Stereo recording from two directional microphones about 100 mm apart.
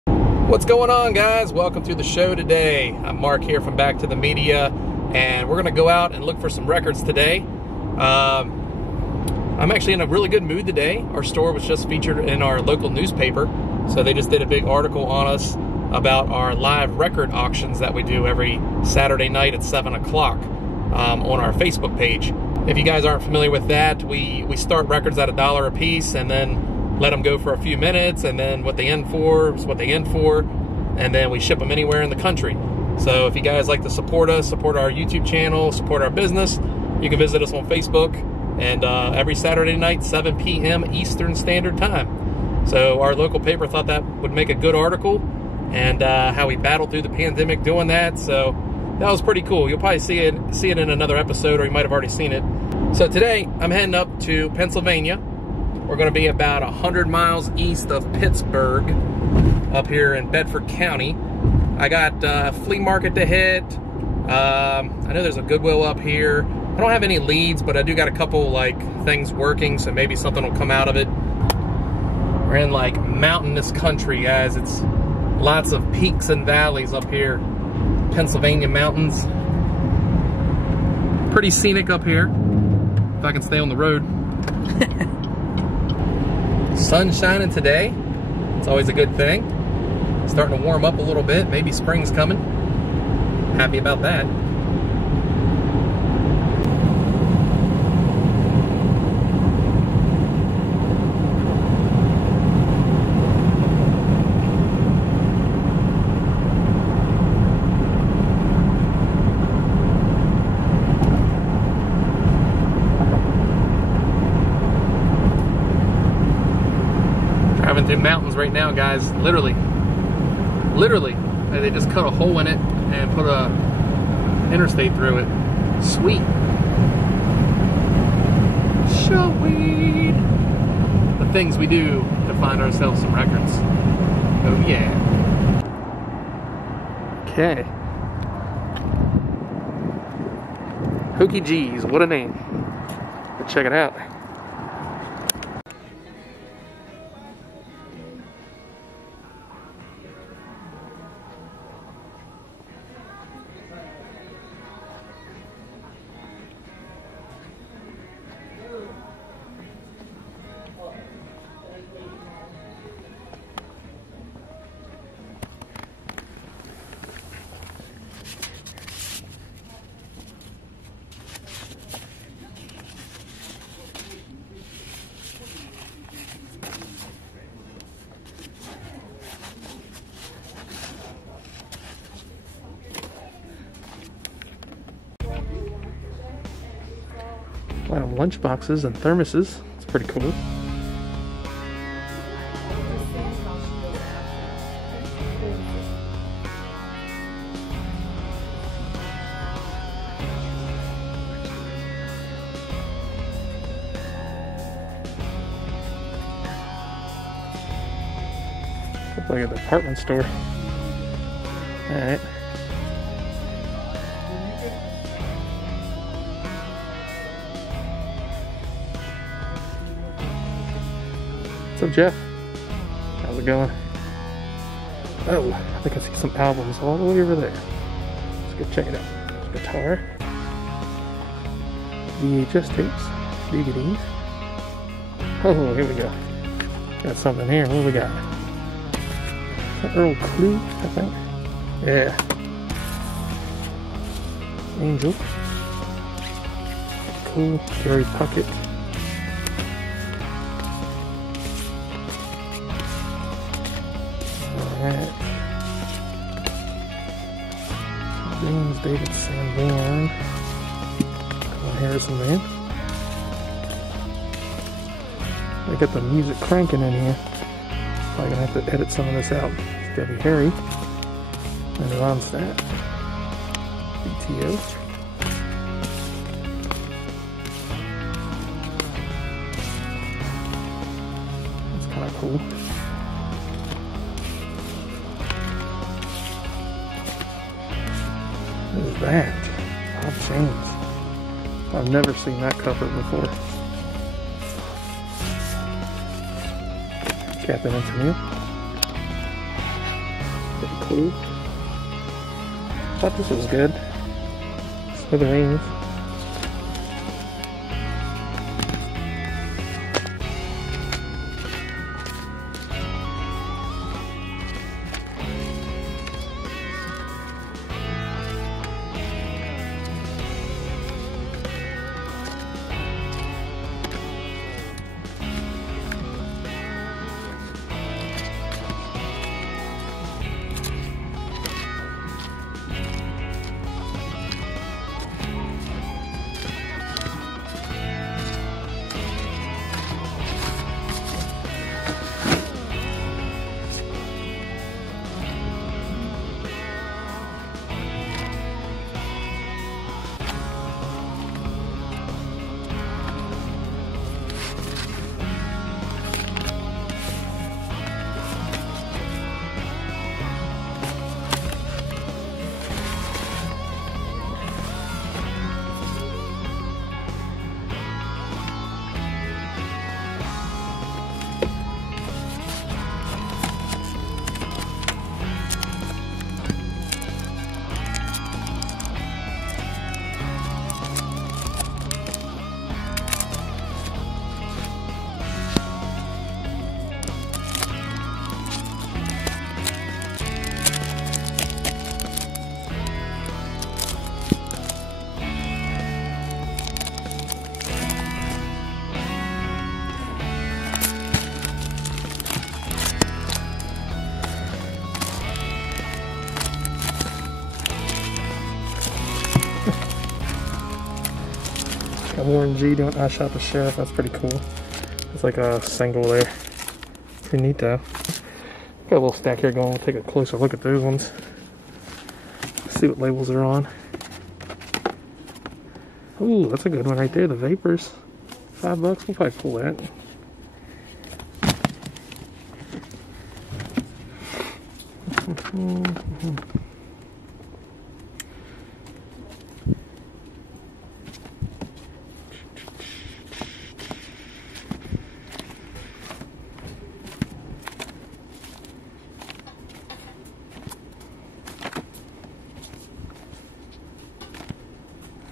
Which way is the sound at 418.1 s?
15° right (ahead or behind).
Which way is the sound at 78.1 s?
20° right (ahead or behind).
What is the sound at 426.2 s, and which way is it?
Speech, 20° left (ahead or behind).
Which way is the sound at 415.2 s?
5° right (ahead or behind).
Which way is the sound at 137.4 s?
5° left (ahead or behind).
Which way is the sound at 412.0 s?
Centre (ahead or behind).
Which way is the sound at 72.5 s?
20° right (ahead or behind).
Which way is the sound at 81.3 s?
20° right (ahead or behind).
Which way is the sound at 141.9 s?
10° left (ahead or behind).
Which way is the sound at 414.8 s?
15° left (ahead or behind).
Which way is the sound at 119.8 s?
20° right (ahead or behind).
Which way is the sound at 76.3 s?
20° right (ahead or behind).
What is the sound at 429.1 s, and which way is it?
Speech, 15° right (ahead or behind).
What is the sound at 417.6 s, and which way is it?
Speech, centre (ahead or behind).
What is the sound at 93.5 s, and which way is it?
Speech, 20° right (ahead or behind).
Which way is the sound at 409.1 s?
5° left (ahead or behind).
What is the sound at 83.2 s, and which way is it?
Speech, 20° right (ahead or behind).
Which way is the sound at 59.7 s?
15° left (ahead or behind).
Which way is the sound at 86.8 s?
20° right (ahead or behind).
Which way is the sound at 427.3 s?
Centre (ahead or behind).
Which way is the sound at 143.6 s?
5° left (ahead or behind).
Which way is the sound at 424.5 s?
20° right (ahead or behind).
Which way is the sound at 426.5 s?
10° left (ahead or behind).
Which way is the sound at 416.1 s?
10° left (ahead or behind).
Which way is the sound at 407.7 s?
5° left (ahead or behind).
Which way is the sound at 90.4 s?
20° right (ahead or behind).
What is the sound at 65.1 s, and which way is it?
Speech, 15° left (ahead or behind).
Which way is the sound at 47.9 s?
15° left (ahead or behind).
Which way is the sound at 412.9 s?
10° left (ahead or behind).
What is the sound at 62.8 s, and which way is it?
Speech, 10° left (ahead or behind).